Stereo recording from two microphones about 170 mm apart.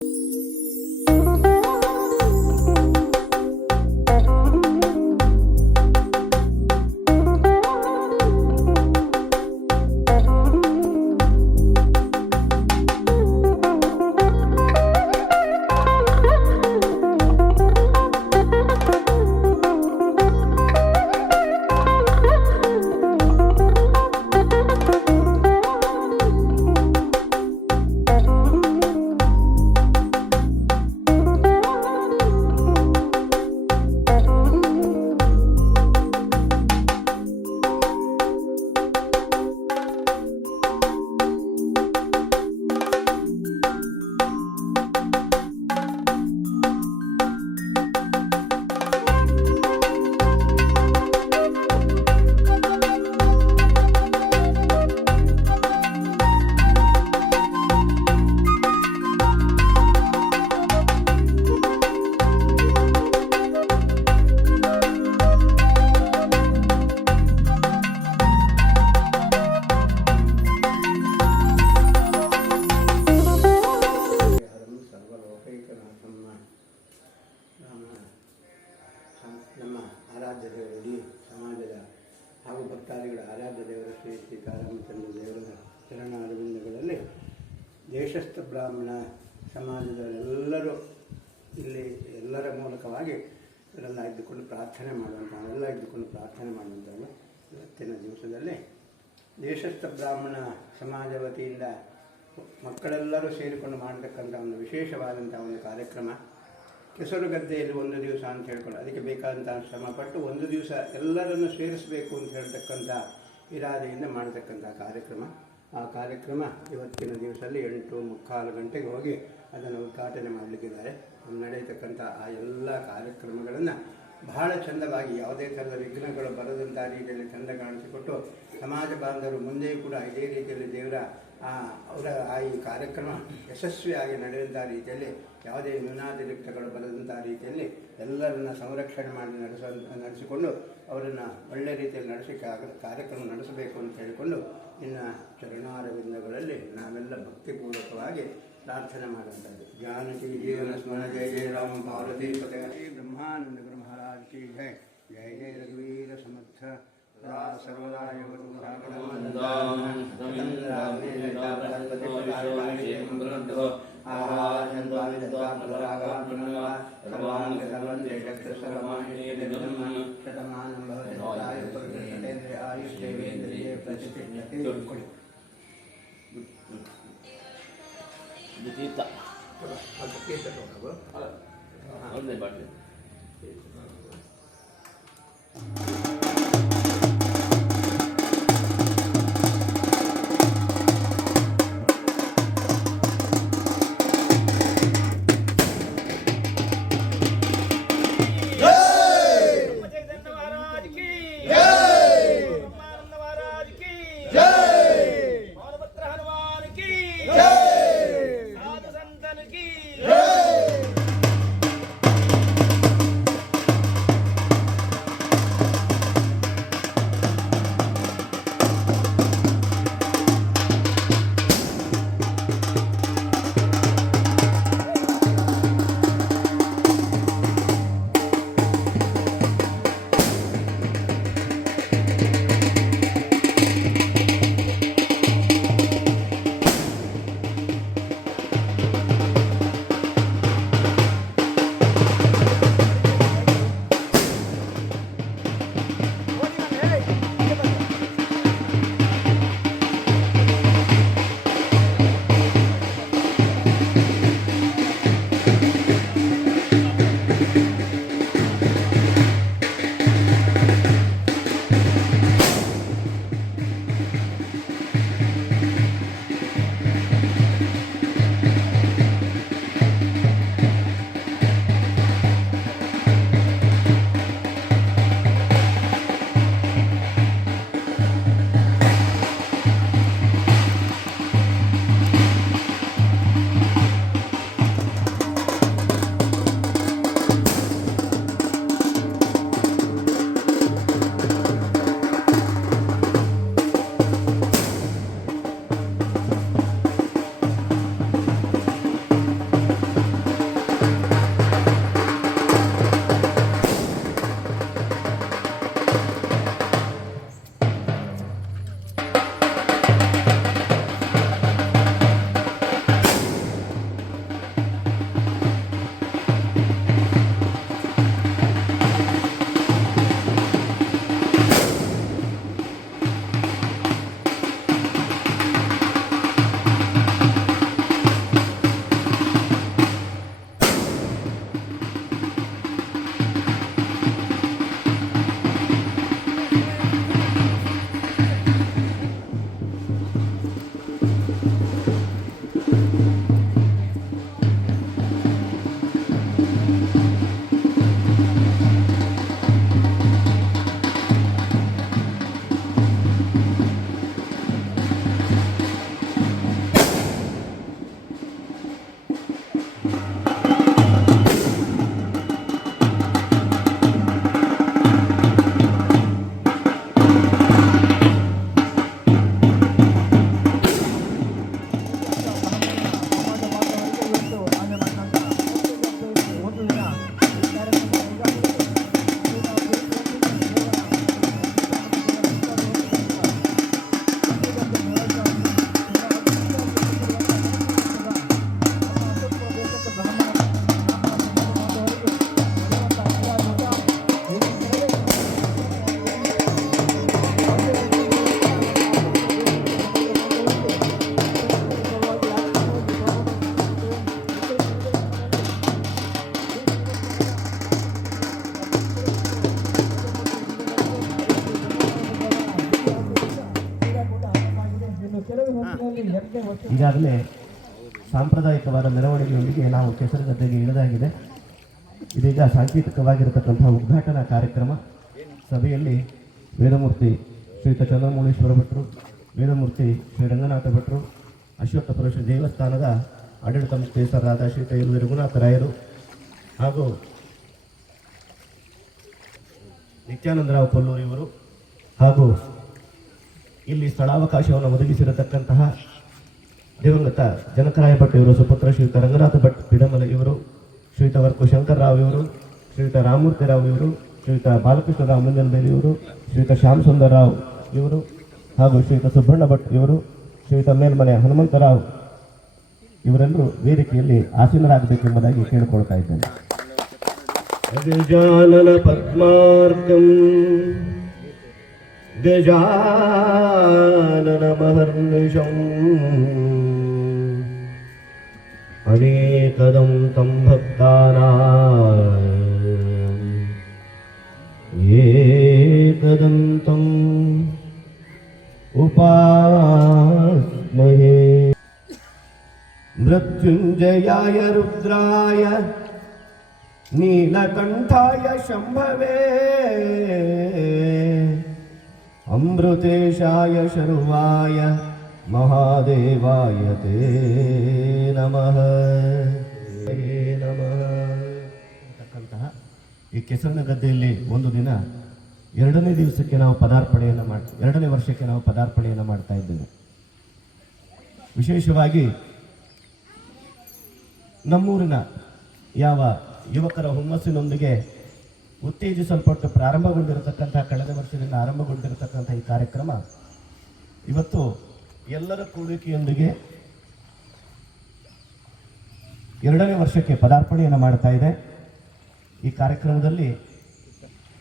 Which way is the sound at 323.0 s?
40° right (ahead or behind).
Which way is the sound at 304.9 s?
20° right (ahead or behind).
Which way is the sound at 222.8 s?
Centre (ahead or behind).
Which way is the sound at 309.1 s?
30° right (ahead or behind).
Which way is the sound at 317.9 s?
30° right (ahead or behind).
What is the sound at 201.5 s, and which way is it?
Crowd, 30° left (ahead or behind).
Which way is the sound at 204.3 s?
35° left (ahead or behind).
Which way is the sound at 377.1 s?
Centre (ahead or behind).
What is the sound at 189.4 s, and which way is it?
Music, 10° left (ahead or behind).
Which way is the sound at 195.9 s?
55° right (ahead or behind).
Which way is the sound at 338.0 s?
60° right (ahead or behind).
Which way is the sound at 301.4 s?
15° right (ahead or behind).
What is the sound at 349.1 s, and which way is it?
Music, 30° left (ahead or behind).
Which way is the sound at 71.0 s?
Centre (ahead or behind).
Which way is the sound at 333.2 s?
45° right (ahead or behind).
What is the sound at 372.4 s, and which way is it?
Music, 5° right (ahead or behind).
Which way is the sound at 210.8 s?
5° right (ahead or behind).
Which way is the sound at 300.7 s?
Centre (ahead or behind).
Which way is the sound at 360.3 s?
Centre (ahead or behind).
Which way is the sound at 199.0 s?
20° left (ahead or behind).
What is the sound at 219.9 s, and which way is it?
Music, 5° right (ahead or behind).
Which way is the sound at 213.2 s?
Centre (ahead or behind).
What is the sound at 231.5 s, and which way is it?
Music, 60° right (ahead or behind).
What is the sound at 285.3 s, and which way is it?
Music, 5° left (ahead or behind).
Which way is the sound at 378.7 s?
Centre (ahead or behind).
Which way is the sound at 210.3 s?
30° right (ahead or behind).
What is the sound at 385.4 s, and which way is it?
Music, 5° right (ahead or behind).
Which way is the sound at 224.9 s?
20° right (ahead or behind).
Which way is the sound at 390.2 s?
20° right (ahead or behind).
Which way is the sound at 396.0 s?
50° right (ahead or behind).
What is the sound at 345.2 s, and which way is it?
Music, 30° left (ahead or behind).